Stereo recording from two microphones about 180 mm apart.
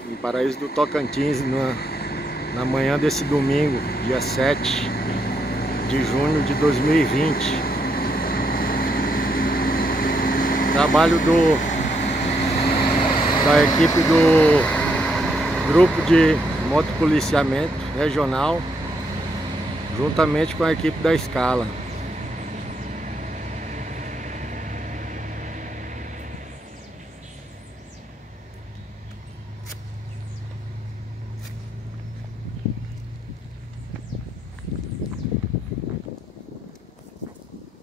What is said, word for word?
no Paraíso do Tocantins, na, na manhã desse domingo, dia sete de junho de dois mil e vinte. Trabalho do, da equipe do Grupo de Motopoliciamento Regional, juntamente com a equipe da Escala.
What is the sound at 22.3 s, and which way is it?
Vehicle, 40° right (ahead or behind).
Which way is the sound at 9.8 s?
55° left (ahead or behind).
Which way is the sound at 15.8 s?
5° left (ahead or behind).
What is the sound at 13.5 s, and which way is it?
Speech, centre (ahead or behind).